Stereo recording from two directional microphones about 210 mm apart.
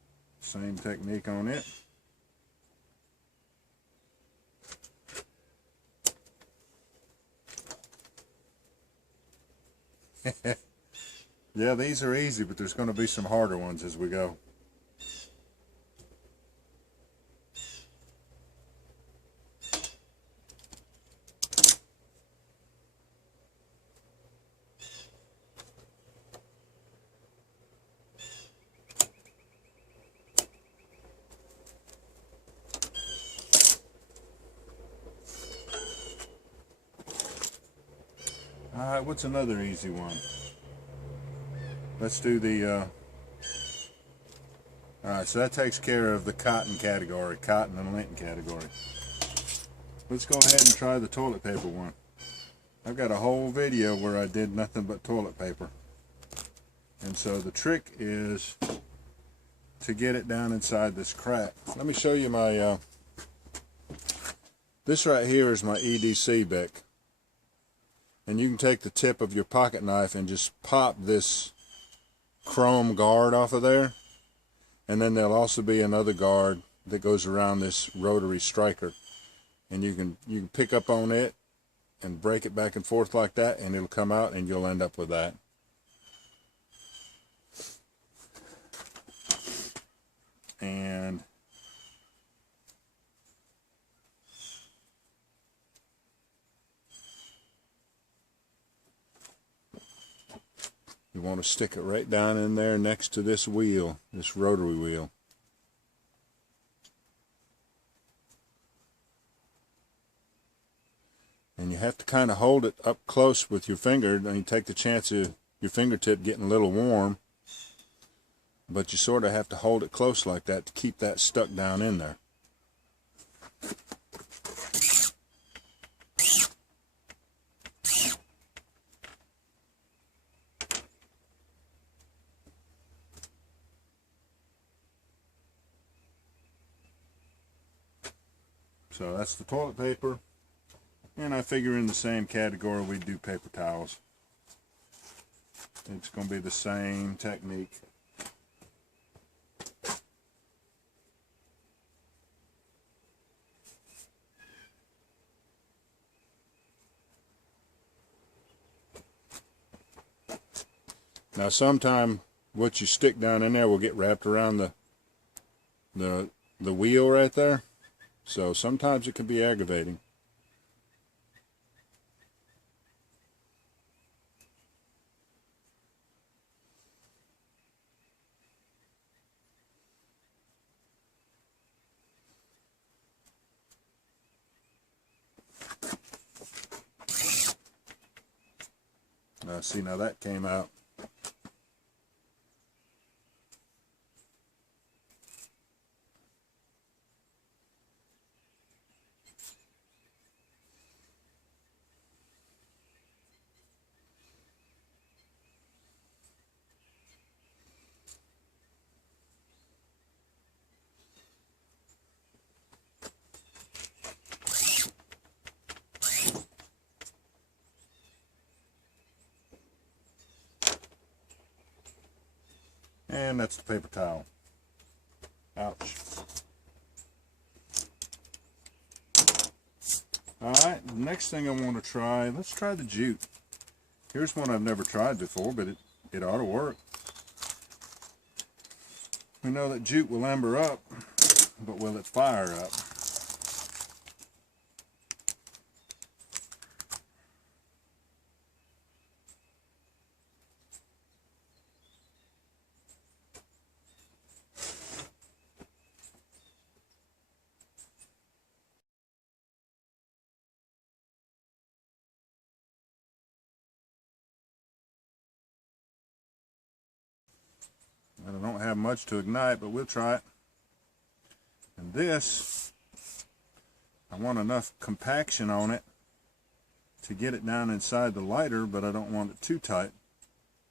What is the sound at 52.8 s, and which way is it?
Speech, 10° left (ahead or behind).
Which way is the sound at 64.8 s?
20° left (ahead or behind).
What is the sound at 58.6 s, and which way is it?
Speech, 5° right (ahead or behind).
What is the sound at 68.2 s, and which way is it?
Speech, 20° left (ahead or behind).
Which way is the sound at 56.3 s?
5° left (ahead or behind).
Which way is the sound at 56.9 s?
10° left (ahead or behind).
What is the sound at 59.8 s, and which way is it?
Speech, 10° left (ahead or behind).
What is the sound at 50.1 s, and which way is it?
Speech, 5° left (ahead or behind).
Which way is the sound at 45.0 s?
15° left (ahead or behind).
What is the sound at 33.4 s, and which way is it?
Coin, 10° left (ahead or behind).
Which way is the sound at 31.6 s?
5° left (ahead or behind).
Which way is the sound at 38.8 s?
10° left (ahead or behind).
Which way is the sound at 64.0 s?
15° left (ahead or behind).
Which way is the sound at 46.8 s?
15° left (ahead or behind).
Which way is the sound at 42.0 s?
10° left (ahead or behind).